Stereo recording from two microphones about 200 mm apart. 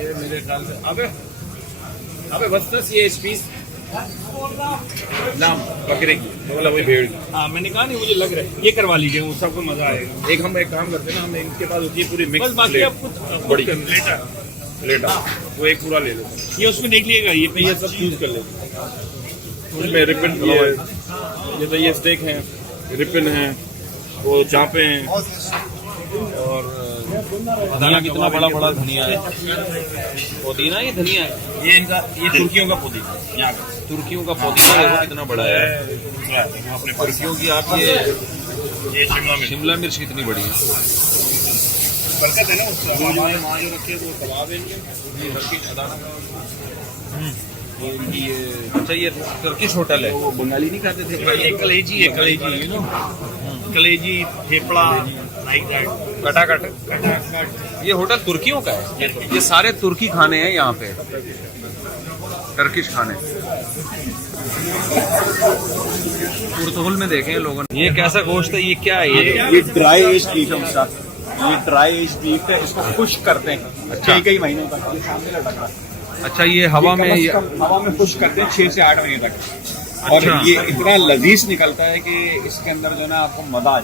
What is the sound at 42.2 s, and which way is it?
Speech, 50° left (ahead or behind).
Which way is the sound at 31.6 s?
45° right (ahead or behind).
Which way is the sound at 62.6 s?
5° left (ahead or behind).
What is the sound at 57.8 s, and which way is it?
A man's voice, centre (ahead or behind).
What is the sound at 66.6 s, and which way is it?
Speech, centre (ahead or behind).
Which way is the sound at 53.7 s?
35° left (ahead or behind).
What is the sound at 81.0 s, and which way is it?
Speech, centre (ahead or behind).